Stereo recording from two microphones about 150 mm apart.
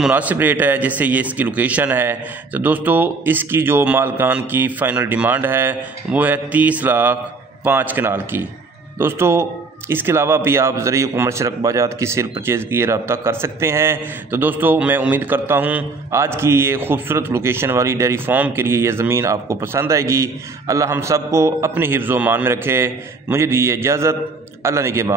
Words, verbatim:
मुनासिब रेट है, जैसे ये इसकी लोकेशन है। तो दोस्तों इसकी जो मालकान की फ़ाइनल डिमांड है वो है तीस लाख पाँच कनाल की। दोस्तों इसके अलावा भी आप ज़रिए कमर्शियल रकबाजात की सेल परचेज़ के लिए रब्ता कर सकते हैं। तो दोस्तों मैं उम्मीद करता हूँ आज की ये खूबसूरत लोकेशन वाली डेयरी फार्म के लिए ये ज़मीन आपको पसंद आएगी। अल्लाह हम सब को अपने हिफ्ज़ व मान में रखे। मुझे दीजिए इजाज़त। अल्लाह ने के बाद।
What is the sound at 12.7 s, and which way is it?
A man's voice, 15° right (ahead or behind).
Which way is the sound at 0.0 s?
10° right (ahead or behind).